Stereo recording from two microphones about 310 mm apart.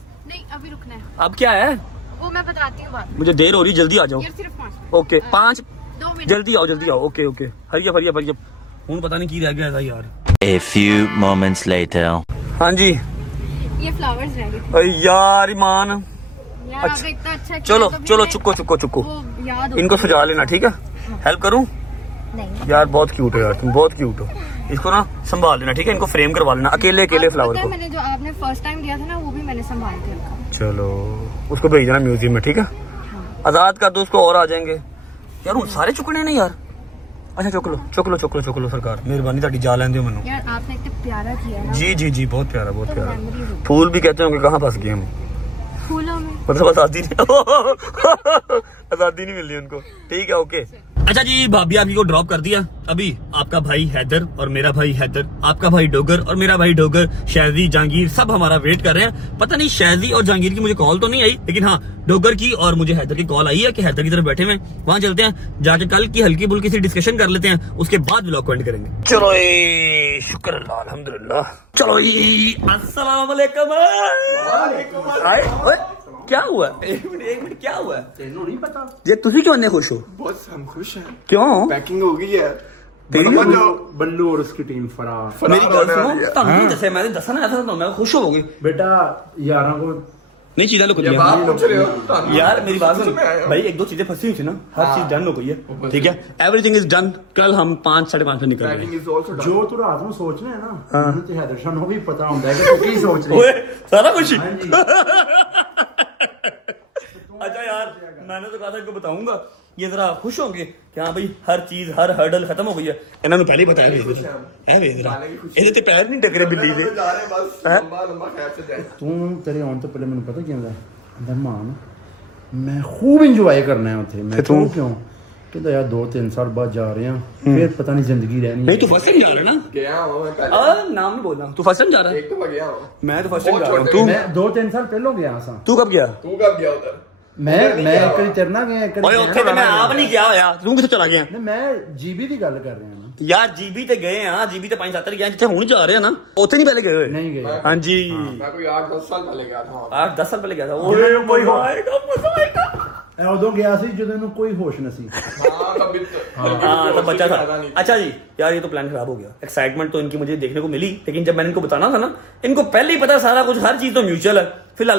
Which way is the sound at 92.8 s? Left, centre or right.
Right.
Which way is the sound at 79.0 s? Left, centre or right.
Centre.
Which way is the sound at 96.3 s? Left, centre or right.
Centre.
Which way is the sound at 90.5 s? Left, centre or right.
Centre.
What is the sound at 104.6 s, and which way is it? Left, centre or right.
Snicker, centre.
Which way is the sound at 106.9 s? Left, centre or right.
Centre.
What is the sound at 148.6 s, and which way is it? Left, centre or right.
A man's voice, right.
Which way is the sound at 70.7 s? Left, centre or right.
Centre.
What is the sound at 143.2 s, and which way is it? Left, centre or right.
Speech, centre.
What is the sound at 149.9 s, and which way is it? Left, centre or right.
Speech, centre.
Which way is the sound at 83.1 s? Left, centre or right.
Centre.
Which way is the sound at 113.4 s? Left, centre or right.
Left.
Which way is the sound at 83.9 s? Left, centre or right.
Centre.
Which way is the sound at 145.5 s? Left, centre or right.
Centre.